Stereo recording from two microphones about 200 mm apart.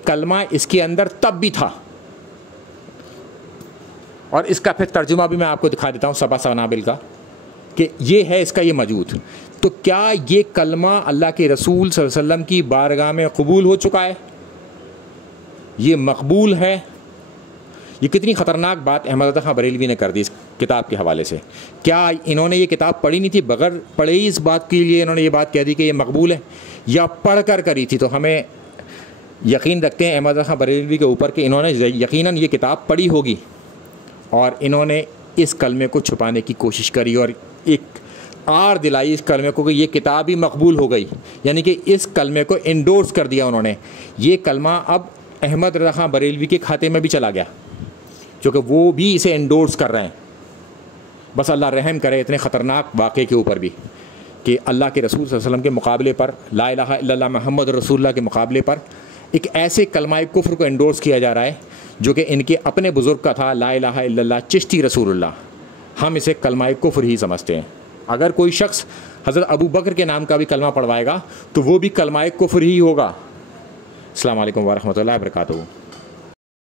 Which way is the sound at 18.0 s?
35° left (ahead or behind).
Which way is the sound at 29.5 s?
40° left (ahead or behind).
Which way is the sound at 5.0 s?
25° left (ahead or behind).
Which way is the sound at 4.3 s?
5° right (ahead or behind).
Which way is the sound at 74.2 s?
40° left (ahead or behind).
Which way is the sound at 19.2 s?
40° left (ahead or behind).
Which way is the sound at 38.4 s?
40° left (ahead or behind).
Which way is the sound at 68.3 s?
40° left (ahead or behind).